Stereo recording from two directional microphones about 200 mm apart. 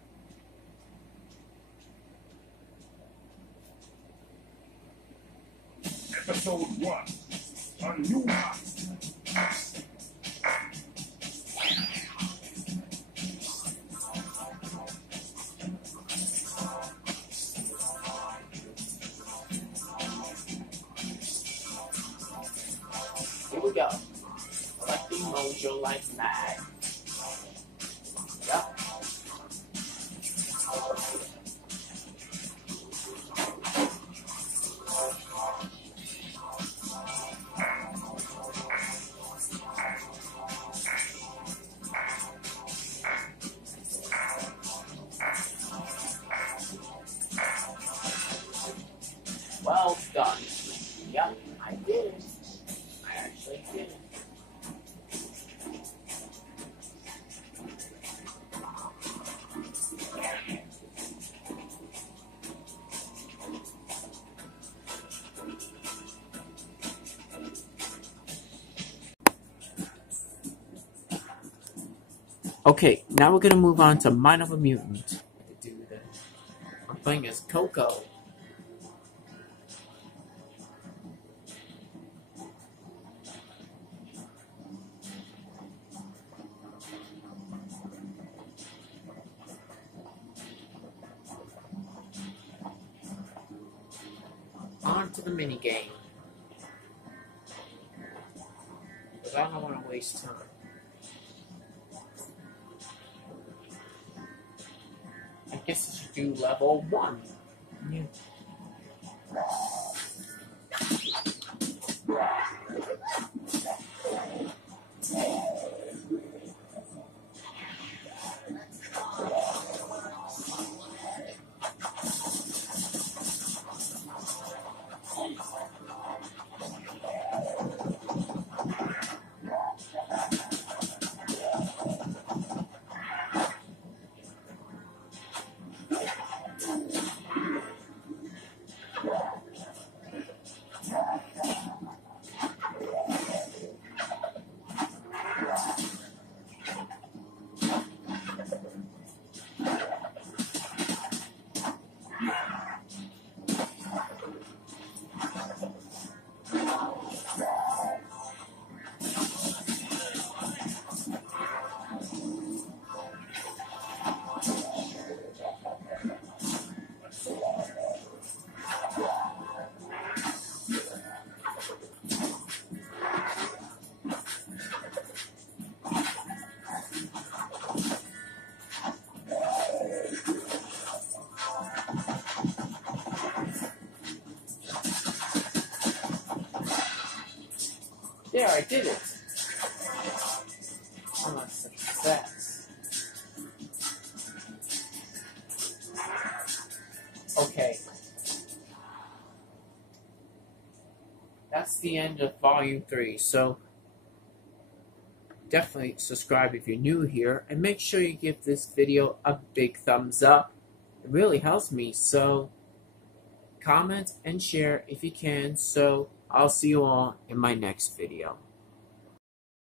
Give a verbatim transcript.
Episode one. A new heart. Here we go. Collecting mojo like mad. Yep. Well done. Yep, I did it. I actually did it. Okay, now we're gonna move on to Mind of a Mutant. I'm playing as Coco. On to the minigame. Because I don't want to waste time. I guess I should do level one. Yeah. There, I did it! I'm a success. Okay. That's the end of Volume three, so definitely subscribe if you're new here, and make sure you give this video a big thumbs up. It really helps me, so comment and share if you can, so I'll see you all in my next video.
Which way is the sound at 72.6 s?
45° left (ahead or behind).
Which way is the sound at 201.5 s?
45° left (ahead or behind).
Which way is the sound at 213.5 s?
50° left (ahead or behind).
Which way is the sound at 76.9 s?
45° left (ahead or behind).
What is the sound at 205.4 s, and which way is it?
Speech, 55° left (ahead or behind).